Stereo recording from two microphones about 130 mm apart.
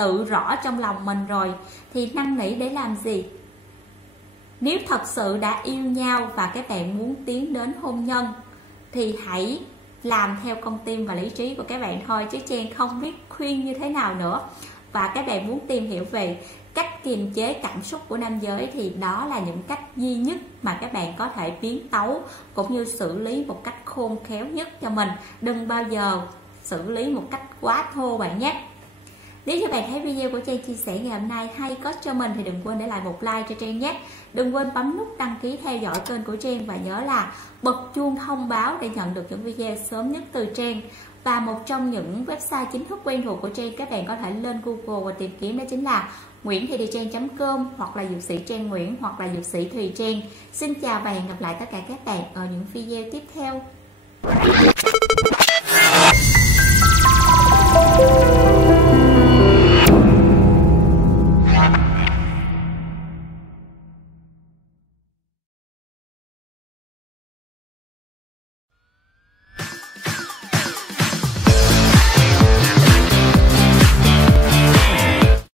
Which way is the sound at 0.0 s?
25° left (ahead or behind).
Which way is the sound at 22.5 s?
25° left (ahead or behind).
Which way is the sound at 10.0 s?
25° left (ahead or behind).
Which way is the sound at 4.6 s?
25° left (ahead or behind).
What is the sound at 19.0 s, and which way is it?
A woman's voice, 25° left (ahead or behind).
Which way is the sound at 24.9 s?
30° left (ahead or behind).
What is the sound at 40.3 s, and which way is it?
A woman's voice, 30° left (ahead or behind).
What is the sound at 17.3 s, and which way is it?
A woman's voice, 20° left (ahead or behind).